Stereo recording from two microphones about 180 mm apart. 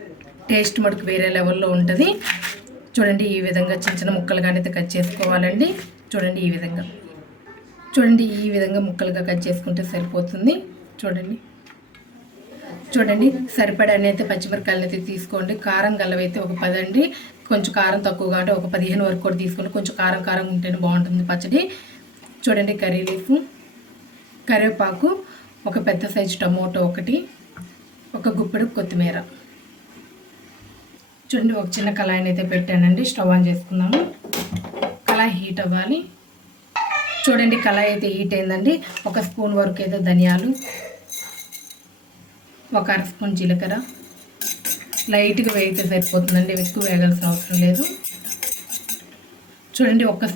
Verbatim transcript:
Taste మనకు వేరే లెవెల్లో ఉంటుంది. చూడండి ఈ విధంగా చిన్న చిన్న ముక్కలుగా అయితే కట్ చేసుకోవాలండి. చూడండి ఈ విధంగా చూడండి ఈ విధంగా ముక్కలుగా కట్ చేసుకుంటే సరిపోతుంది. చూడండి చూడండి సరిపడాన్ని అయితే పచ్చిమిరకాయలు అయితే తీసుకోండి. కారం గల్లవైతే ఒక పది అండి. కొంచెం కారం తక్కువగా అంటే ఒక పదిహేను వరకు కూడా తీసుకోండి. కొంచెం కారం కారం ఉంటేనే బాగుంటుంది పచ్చడి. చూడండి కర్రీ లీఫ్, కరివేపాకు, ఒక పెద్ద సైజు టమోటో ఒకటి, ఒక గుప్పెడు కొత్తిమీర. చూడండి ఒక చిన్న కళాయిని అయితే పెట్టానండి. స్టవ్ ఆన్ చేసుకుందాము. కళాయి హీట్ అవ్వాలి. చూడండి కళాయి అయితే హీట్ అయిందండి. ఒక స్పూన్ వరకు అయితే ధనియాలు, ఒక అర స్పూన్ జీలకర్ర, లైట్గా వేగితే సరిపోతుందండి, ఎక్కువ వేగాల్సిన అవసరం లేదు. చూడండి ఒక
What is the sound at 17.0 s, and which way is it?
Speech, 65° right (ahead or behind).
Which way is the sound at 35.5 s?
55° right (ahead or behind).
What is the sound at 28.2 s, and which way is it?
Speech, 65° right (ahead or behind).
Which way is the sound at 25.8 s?
65° right (ahead or behind).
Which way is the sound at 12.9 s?
70° right (ahead or behind).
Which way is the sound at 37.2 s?
55° right (ahead or behind).